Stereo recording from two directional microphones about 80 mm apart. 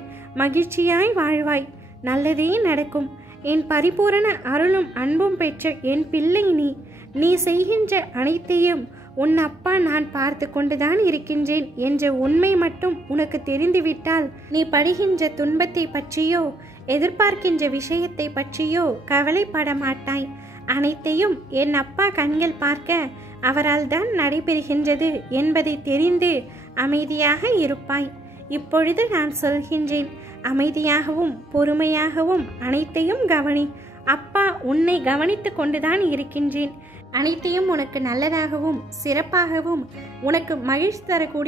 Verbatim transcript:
மகிழ்ச்சியாய் வாழ்வாய், நல்லதே நடக்கும். என் பரிபூரண அருளும் அன்பும் பெற்ற என் பிள்ளை நீ. நீ செய்கின்ற அனைத்தையும் உன் அப்பா நான் பார்த்து கொண்டுதான் இருக்கின்றேன் என்ற உண்மை மட்டும் உனக்கு தெரிந்துவிட்டால் நீ படுகின்ற துன்பத்தை பற்றியோ எதிர்பார்க்கின்ற விஷயத்தை பற்றியோ கவலைப்பட மாட்டாய். அனைத்தையும் என் அப்பா கண்கள் பார்க்க அவரால் தான் நடைபெறுகின்றது என்பதை தெரிந்து அமைதியாக இருப்பாய். இப்பொழுது நான் சொல்கின்றேன், அமைதியாகவும் பொறுமையாகவும் அனைத்தையும் கவனி. அப்பா உன்னை கவனித்து கொண்டுதான் இருக்கின்றேன். அனைத்தையும் உனக்கு நல்லதாகவும் சிறப்பாகவும் உனக்கு மகிழ்ச்சி தரக்கூடிய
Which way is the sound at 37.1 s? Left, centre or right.
Right.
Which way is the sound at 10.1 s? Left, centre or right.
Right.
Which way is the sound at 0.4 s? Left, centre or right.
Right.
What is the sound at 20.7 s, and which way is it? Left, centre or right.
A woman's voice, right.